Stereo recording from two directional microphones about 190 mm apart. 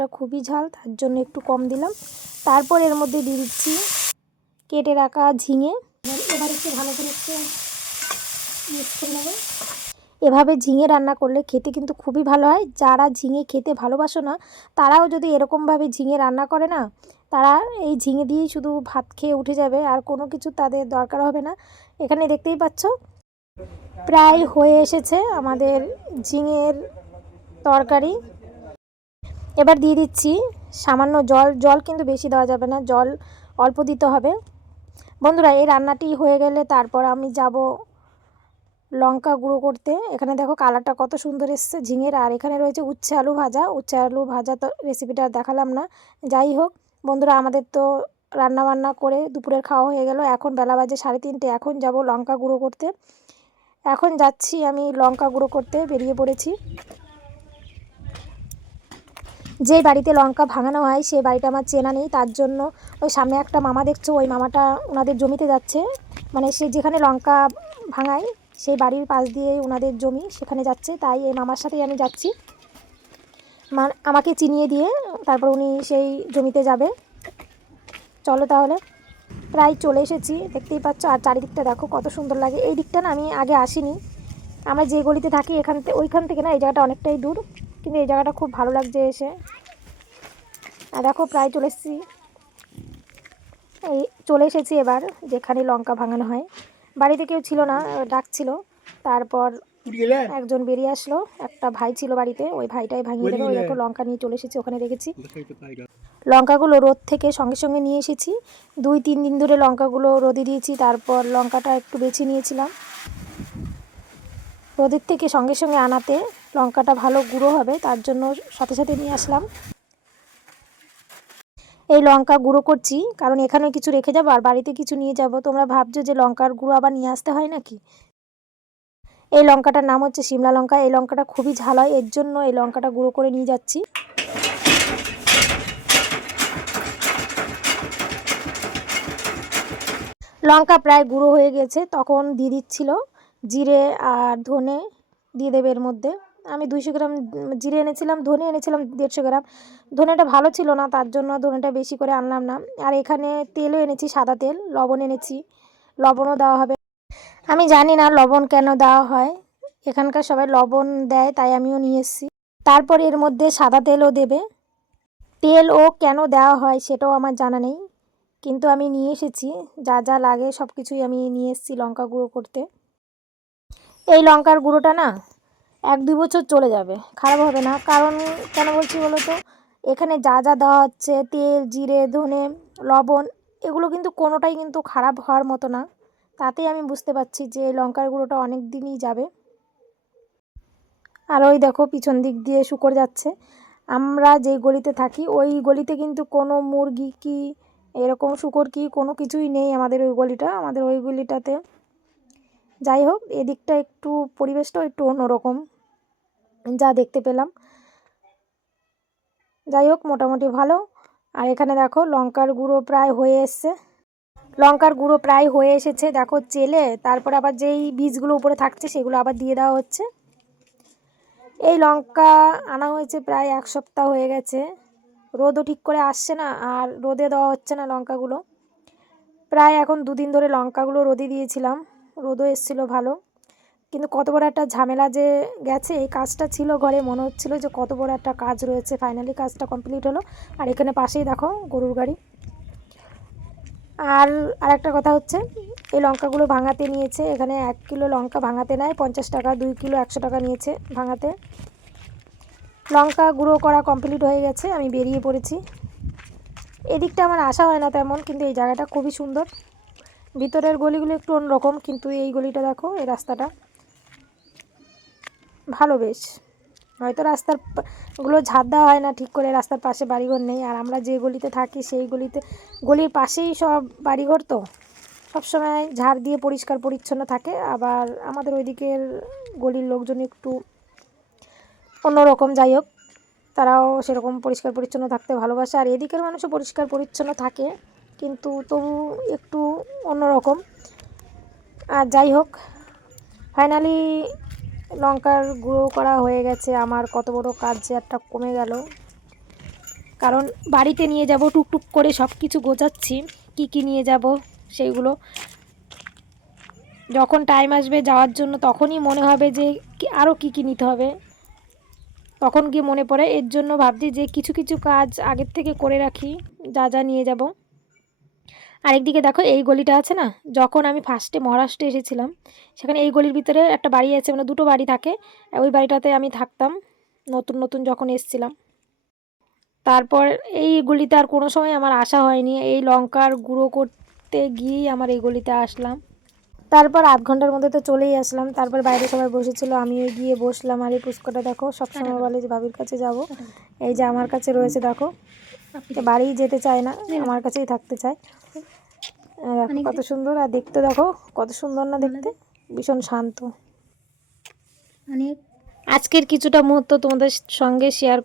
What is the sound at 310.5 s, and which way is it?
A woman's voice, 25° right (ahead or behind).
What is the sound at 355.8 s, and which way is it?
Speech, 25° right (ahead or behind).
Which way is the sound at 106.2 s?
20° right (ahead or behind).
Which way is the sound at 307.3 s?
25° right (ahead or behind).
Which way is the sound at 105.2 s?
55° left (ahead or behind).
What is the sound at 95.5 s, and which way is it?
Speech, 15° right (ahead or behind).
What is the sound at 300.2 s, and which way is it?
Speech, 30° right (ahead or behind).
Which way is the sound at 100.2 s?
15° right (ahead or behind).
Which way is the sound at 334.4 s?
25° right (ahead or behind).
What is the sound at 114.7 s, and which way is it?
Speech, 25° right (ahead or behind).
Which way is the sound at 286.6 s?
15° right (ahead or behind).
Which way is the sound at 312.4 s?
25° right (ahead or behind).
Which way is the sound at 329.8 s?
30° right (ahead or behind).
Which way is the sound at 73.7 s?
20° right (ahead or behind).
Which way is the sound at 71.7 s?
20° right (ahead or behind).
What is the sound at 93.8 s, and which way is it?
Speech, 10° right (ahead or behind).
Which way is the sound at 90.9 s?
15° right (ahead or behind).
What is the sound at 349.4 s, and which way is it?
Speech, 15° right (ahead or behind).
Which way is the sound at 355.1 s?
Centre (ahead or behind).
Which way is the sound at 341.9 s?
Centre (ahead or behind).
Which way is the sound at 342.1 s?
15° right (ahead or behind).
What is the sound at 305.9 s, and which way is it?
Biting, centre (ahead or behind).